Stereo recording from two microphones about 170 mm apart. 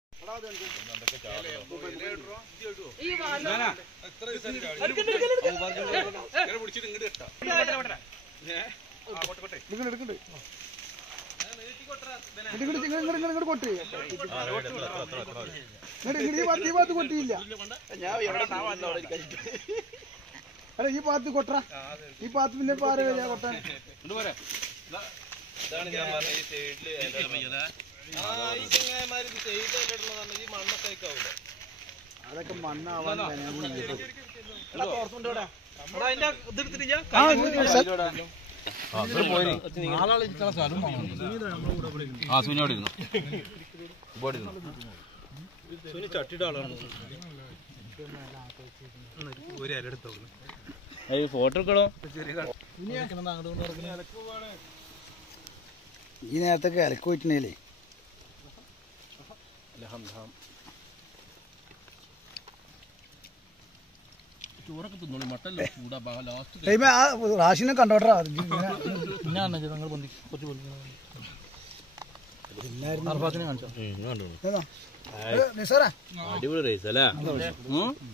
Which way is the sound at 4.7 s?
15° right (ahead or behind).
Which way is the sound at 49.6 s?
5° left (ahead or behind).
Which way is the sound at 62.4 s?
65° left (ahead or behind).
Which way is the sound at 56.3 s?
40° left (ahead or behind).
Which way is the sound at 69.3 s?
5° right (ahead or behind).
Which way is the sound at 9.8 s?
30° right (ahead or behind).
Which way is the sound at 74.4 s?
50° left (ahead or behind).